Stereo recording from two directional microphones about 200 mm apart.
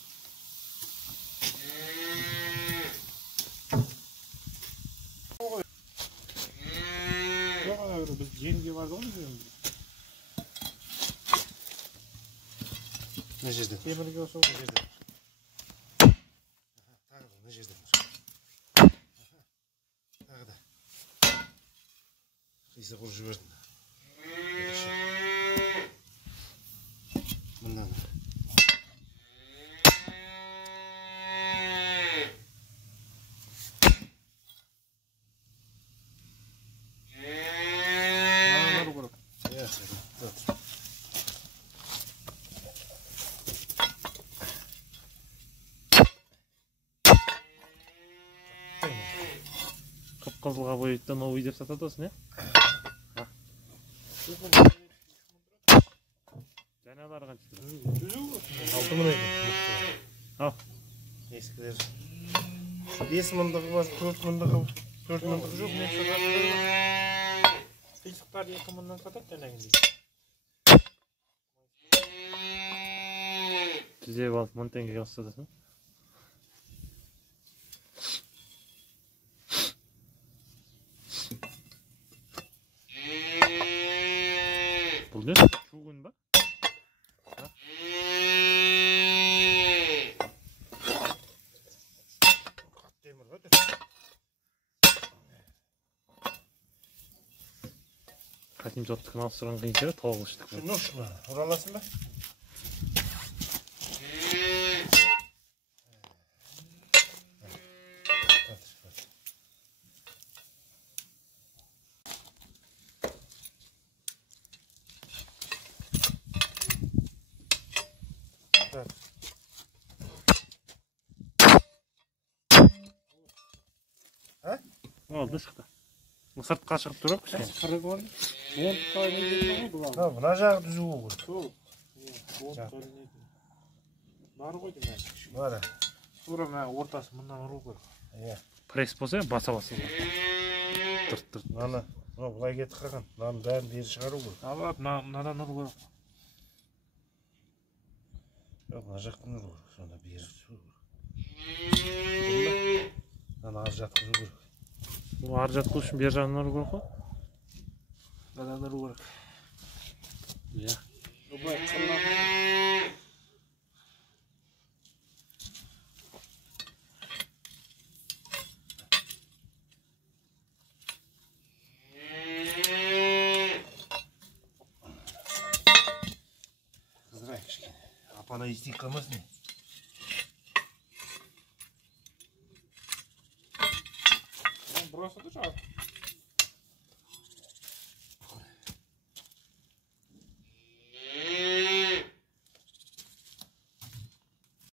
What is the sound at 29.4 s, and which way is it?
Clang, 60° left (ahead or behind).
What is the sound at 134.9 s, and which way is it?
Cutlery, 20° left (ahead or behind).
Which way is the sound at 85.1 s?
5° right (ahead or behind).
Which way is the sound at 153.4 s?
5° right (ahead or behind).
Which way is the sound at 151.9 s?
55° left (ahead or behind).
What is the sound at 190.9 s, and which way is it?
Moo, 60° left (ahead or behind).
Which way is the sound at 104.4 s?
55° left (ahead or behind).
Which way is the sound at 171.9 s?
50° left (ahead or behind).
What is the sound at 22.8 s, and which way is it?
Speech, 45° left (ahead or behind).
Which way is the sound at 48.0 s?
50° left (ahead or behind).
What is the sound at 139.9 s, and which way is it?
Moo, 55° left (ahead or behind).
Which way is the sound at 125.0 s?
Centre (ahead or behind).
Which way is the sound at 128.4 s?
55° left (ahead or behind).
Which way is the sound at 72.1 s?
55° left (ahead or behind).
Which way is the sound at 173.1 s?
50° left (ahead or behind).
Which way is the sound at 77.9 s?
5° right (ahead or behind).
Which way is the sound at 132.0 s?
15° left (ahead or behind).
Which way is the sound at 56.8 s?
5° right (ahead or behind).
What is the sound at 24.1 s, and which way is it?
Moo, 60° left (ahead or behind).